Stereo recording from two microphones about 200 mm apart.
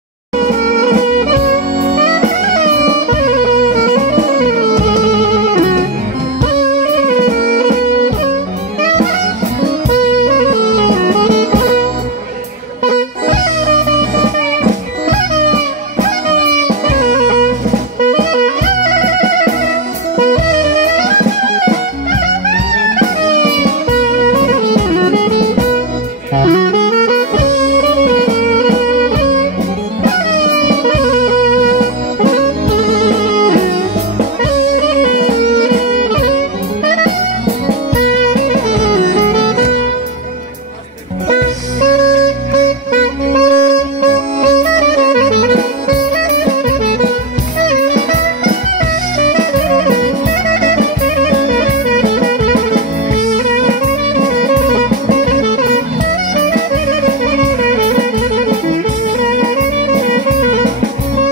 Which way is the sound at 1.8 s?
50° right (ahead or behind).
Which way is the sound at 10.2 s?
50° right (ahead or behind).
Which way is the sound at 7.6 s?
40° right (ahead or behind).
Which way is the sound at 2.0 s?
35° right (ahead or behind).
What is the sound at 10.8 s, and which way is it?
Music, 35° right (ahead or behind).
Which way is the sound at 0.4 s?
40° right (ahead or behind).